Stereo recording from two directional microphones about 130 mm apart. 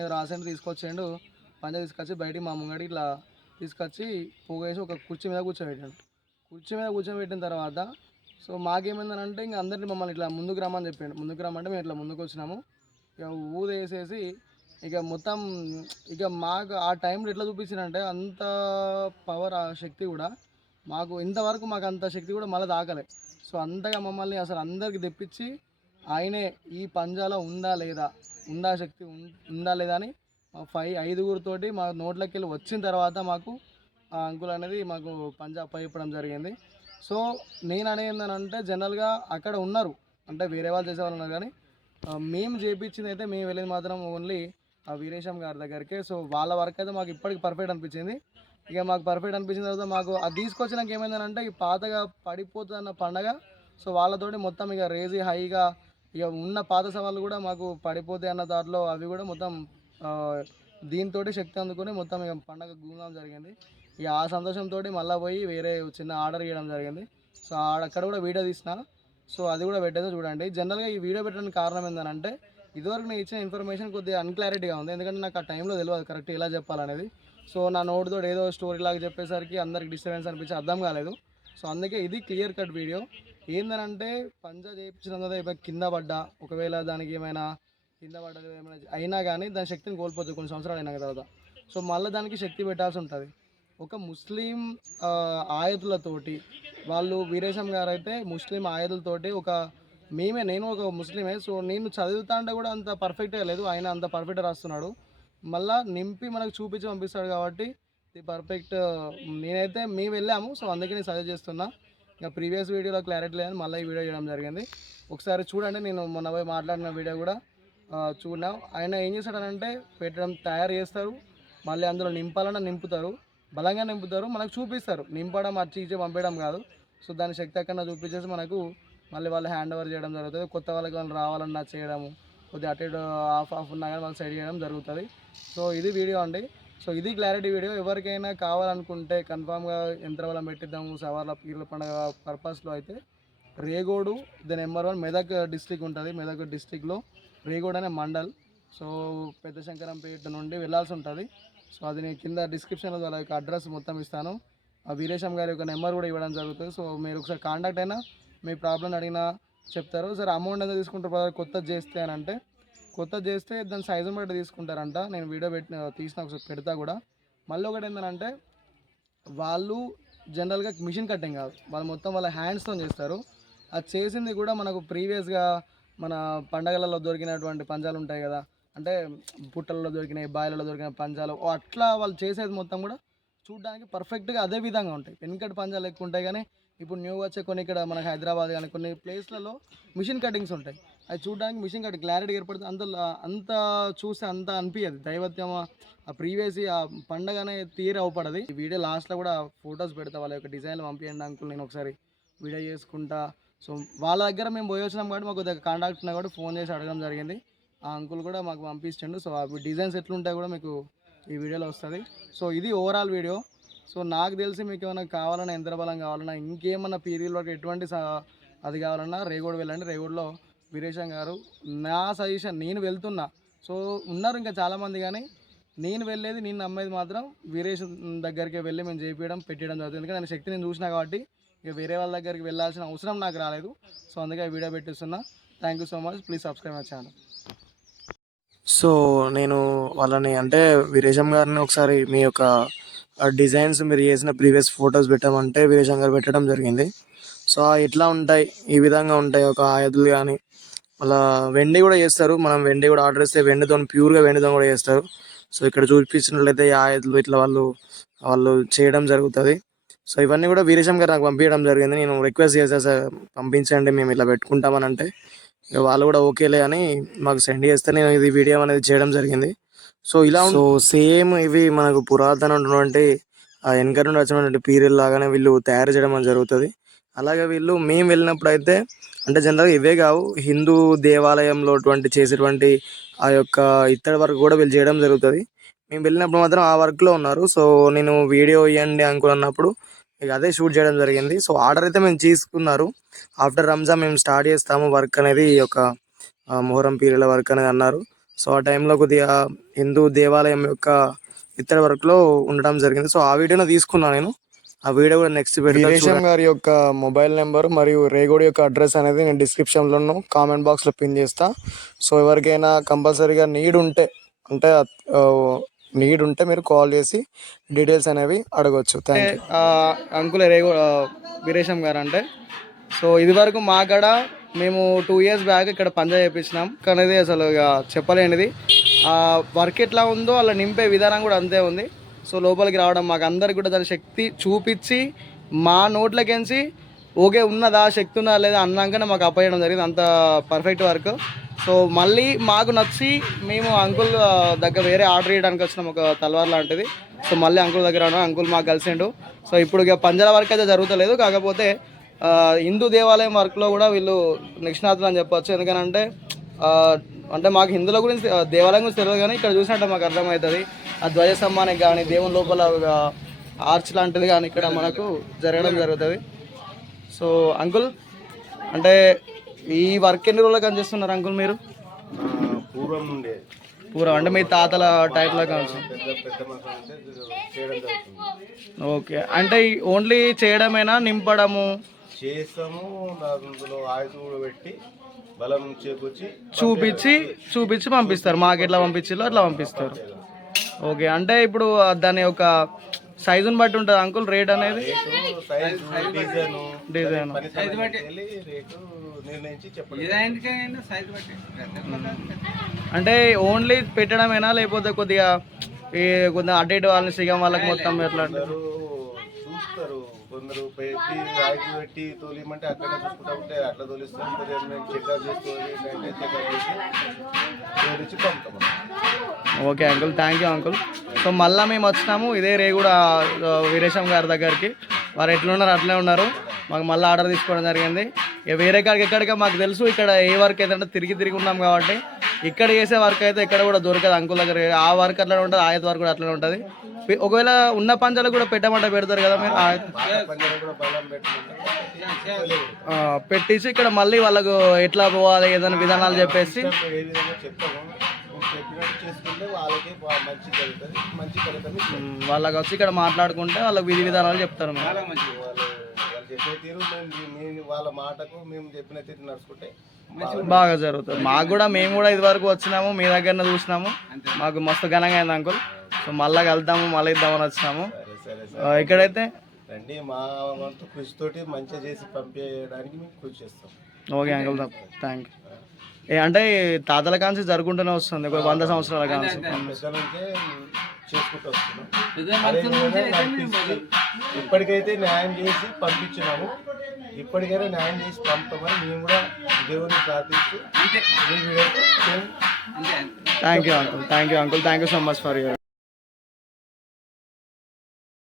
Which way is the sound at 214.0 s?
50° right (ahead or behind).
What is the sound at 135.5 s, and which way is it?
Speech, 30° right (ahead or behind).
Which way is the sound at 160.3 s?
50° right (ahead or behind).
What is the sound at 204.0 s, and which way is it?
Speech, 50° right (ahead or behind).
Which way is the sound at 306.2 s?
60° right (ahead or behind).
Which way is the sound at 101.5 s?
20° right (ahead or behind).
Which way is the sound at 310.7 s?
40° right (ahead or behind).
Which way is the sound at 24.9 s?
60° right (ahead or behind).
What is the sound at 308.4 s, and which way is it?
A man's voice, 50° right (ahead or behind).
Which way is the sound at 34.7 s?
65° right (ahead or behind).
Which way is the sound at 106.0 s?
25° right (ahead or behind).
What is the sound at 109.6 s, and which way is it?
A man's voice, 50° right (ahead or behind).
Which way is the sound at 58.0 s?
20° right (ahead or behind).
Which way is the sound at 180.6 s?
45° right (ahead or behind).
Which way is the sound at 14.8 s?
40° right (ahead or behind).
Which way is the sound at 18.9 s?
50° right (ahead or behind).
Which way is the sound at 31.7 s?
35° right (ahead or behind).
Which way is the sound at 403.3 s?
10° right (ahead or behind).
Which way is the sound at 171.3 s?
25° right (ahead or behind).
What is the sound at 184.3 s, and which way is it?
Speech, 50° right (ahead or behind).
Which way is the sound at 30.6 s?
60° right (ahead or behind).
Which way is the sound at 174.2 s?
50° right (ahead or behind).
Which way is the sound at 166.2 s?
30° right (ahead or behind).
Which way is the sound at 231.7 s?
35° right (ahead or behind).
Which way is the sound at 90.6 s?
30° right (ahead or behind).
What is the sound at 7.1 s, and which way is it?
Speech, 35° right (ahead or behind).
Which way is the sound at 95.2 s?
55° right (ahead or behind).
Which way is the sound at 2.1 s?
40° right (ahead or behind).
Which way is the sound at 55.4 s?
25° right (ahead or behind).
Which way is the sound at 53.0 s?
25° right (ahead or behind).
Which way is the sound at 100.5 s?
55° right (ahead or behind).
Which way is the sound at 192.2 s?
45° right (ahead or behind).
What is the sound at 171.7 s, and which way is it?
Speech, 45° right (ahead or behind).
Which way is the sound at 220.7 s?
30° right (ahead or behind).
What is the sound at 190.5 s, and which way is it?
A man's voice, 25° right (ahead or behind).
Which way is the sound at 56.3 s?
45° right (ahead or behind).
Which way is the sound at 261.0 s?
35° right (ahead or behind).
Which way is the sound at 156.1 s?
40° right (ahead or behind).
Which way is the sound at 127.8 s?
35° right (ahead or behind).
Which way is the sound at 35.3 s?
35° right (ahead or behind).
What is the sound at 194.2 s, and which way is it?
Speech, 25° right (ahead or behind).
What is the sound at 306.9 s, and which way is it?
Speech, 35° right (ahead or behind).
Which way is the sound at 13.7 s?
45° right (ahead or behind).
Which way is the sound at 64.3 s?
25° right (ahead or behind).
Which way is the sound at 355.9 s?
10° right (ahead or behind).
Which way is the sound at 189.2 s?
60° right (ahead or behind).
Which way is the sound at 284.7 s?
25° right (ahead or behind).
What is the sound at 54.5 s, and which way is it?
Speech, 30° right (ahead or behind).